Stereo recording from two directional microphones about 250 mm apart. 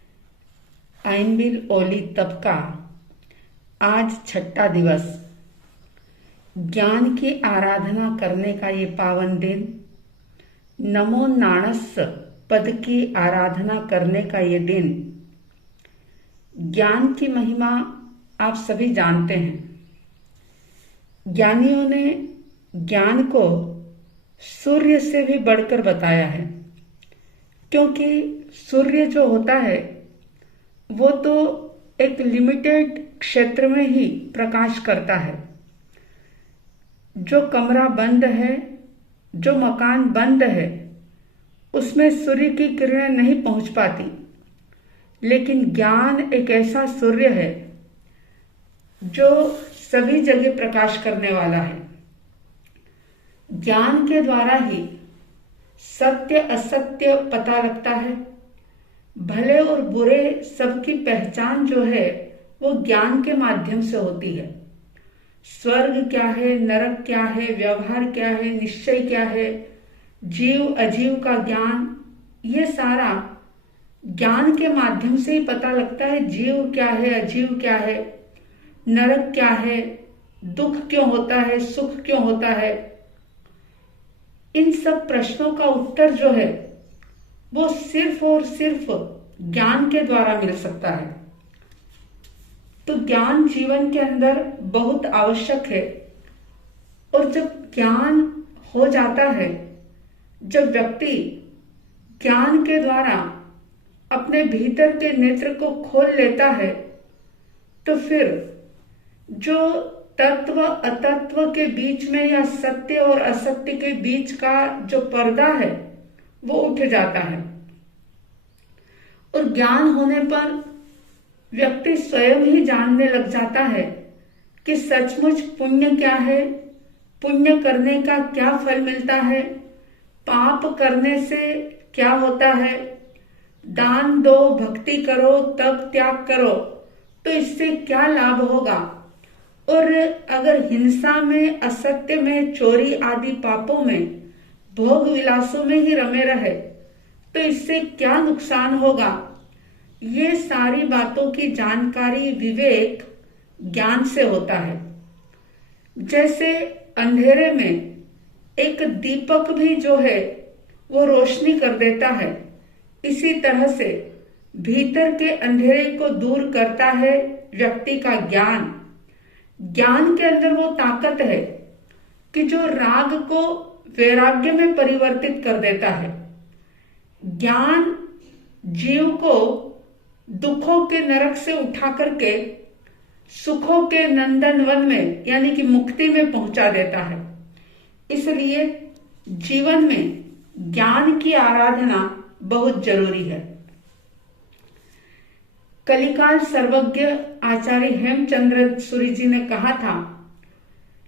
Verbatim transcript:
आइन बिल ओली तब का आज छठा दिवस। ज्ञान की आराधना करने का ये पावन दिन, नमो नाणस्स पद की आराधना करने का ये दिन। ज्ञान की महिमा आप सभी जानते हैं। ज्ञानियों ने ज्ञान को सूर्य से भी बढ़कर बताया है, क्योंकि सूर्य जो होता है वो तो एक लिमिटेड क्षेत्र में ही प्रकाश करता है। जो कमरा बंद है, जो मकान बंद है, उसमें सूर्य की किरणें नहीं पहुंच पाती। लेकिन ज्ञान एक ऐसा सूर्य है जो सभी जगह प्रकाश करने वाला है। ज्ञान के द्वारा ही सत्य असत्य पता लगता है। भले और बुरे सबकी पहचान जो है वो ज्ञान के माध्यम से होती है। स्वर्ग क्या है, नरक क्या है, व्यवहार क्या है, निश्चय क्या है, जीव अजीव का ज्ञान, ये सारा ज्ञान के माध्यम से ही पता लगता है। जीव क्या है, अजीव क्या है, नरक क्या है, दुख क्यों होता है, सुख क्यों होता है। इन सब प्रश्नों का उत्तर जो है वो सिर्फ और सिर्फ ज्ञान के द्वारा मिल सकता है। तो ज्ञान जीवन के अंदर बहुत आवश्यक है। और जब ज्ञान हो जाता है, जब व्यक्ति ज्ञान के द्वारा अपने भीतर के नेत्र को खोल लेता है, तो फिर जो तत्व अतत्व के बीच में या सत्य और असत्य के बीच का जो पर्दा है वो उठ जाता है। और ज्ञान होने पर व्यक्ति स्वयं ही जानने लग जाता है कि सचमुच पुण्य क्या है, पुण्य करने का क्या फल मिलता है, पाप करने से क्या होता है, दान दो, भक्ति करो, तप त्याग करो तो इससे क्या लाभ होगा, और अगर हिंसा में, असत्य में, चोरी आदि पापों में, भोग विलासों में ही रमे रहे तो इससे क्या नुकसान होगा। ये सारी बातों की जानकारी, विवेक ज्ञान से होता है। जैसे अंधेरे में एक दीपक भी जो है वो रोशनी कर देता है, इसी तरह से भीतर के अंधेरे को दूर करता है व्यक्ति का ज्ञान। ज्ञान के अंदर वो ताकत है कि जो राग को वैराग्य में परिवर्तित कर देता है। ज्ञान जीव को दुखों के नरक से उठा करके सुखों के नंदनवन में यानी कि मुक्ति में पहुंचा देता है। इसलिए जीवन में ज्ञान की आराधना बहुत जरूरी है। कलिकाल सर्वज्ञ आचार्य हेमचंद्र सूरी जी ने कहा था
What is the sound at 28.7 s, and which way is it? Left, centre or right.
Speech, right.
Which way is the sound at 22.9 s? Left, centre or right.
Right.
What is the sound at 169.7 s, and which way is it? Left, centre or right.
A man's voice, right.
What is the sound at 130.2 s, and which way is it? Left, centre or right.
Speech, right.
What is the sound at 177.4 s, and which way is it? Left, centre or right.
A man's voice, right.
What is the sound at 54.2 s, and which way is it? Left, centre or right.
A woman's voice, right.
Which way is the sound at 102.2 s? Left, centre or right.
Right.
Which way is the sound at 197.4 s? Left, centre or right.
Right.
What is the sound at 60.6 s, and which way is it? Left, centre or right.
A woman's voice, right.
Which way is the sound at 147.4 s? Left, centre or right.
Right.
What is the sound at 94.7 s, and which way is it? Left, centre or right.
Speech, right.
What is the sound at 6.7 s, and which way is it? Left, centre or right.
A woman's voice, right.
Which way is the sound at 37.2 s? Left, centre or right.
Right.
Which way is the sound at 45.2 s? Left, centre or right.
Right.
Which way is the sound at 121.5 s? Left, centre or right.
Right.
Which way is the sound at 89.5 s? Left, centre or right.
Right.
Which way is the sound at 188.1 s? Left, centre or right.
Right.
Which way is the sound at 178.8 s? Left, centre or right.
Right.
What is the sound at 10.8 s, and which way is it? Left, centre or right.
A woman's voice, right.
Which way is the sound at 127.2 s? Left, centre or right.
Right.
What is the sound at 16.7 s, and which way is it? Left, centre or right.
A woman's voice, right.